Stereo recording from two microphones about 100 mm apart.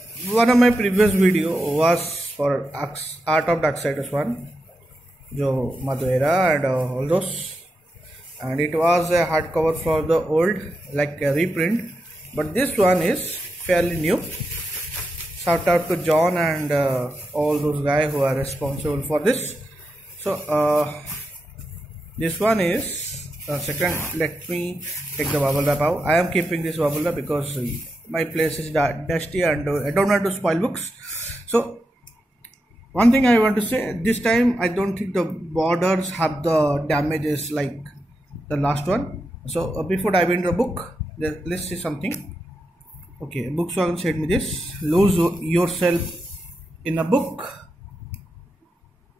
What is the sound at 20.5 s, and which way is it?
Speech, 15° left (ahead or behind).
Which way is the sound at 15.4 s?
10° left (ahead or behind).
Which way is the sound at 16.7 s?
10° right (ahead or behind).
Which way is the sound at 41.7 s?
10° left (ahead or behind).